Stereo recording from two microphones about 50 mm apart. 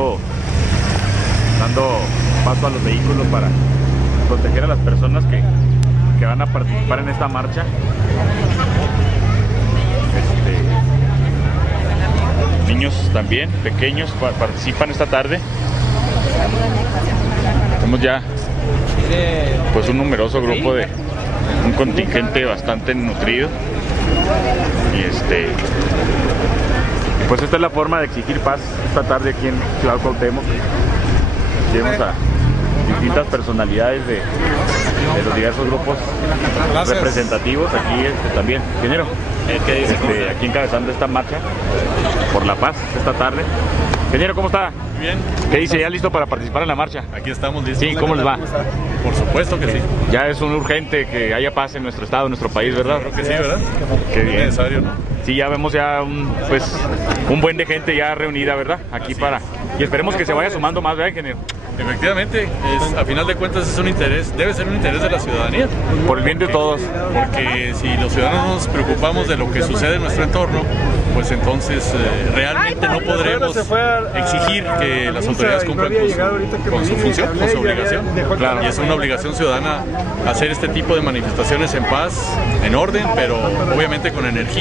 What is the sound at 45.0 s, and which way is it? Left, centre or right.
Speech, centre.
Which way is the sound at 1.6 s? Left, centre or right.
Right.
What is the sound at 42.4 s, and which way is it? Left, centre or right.
Speech, right.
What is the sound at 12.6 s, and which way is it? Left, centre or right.
Speech, centre.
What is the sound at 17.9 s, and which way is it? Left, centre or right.
Speech, centre.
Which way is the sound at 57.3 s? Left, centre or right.
Right.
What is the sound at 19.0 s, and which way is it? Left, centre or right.
Speech, centre.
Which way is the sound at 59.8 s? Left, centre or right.
Right.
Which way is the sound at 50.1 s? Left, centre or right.
Centre.